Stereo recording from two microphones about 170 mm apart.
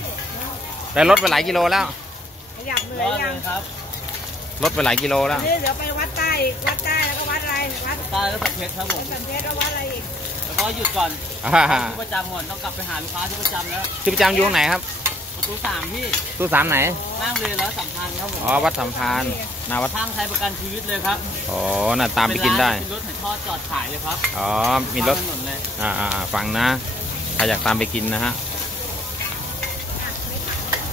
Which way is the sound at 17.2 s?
Centre (ahead or behind).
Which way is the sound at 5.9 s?
65° left (ahead or behind).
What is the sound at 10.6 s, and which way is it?
Stir, 5° right (ahead or behind).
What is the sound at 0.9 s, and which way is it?
Stir, centre (ahead or behind).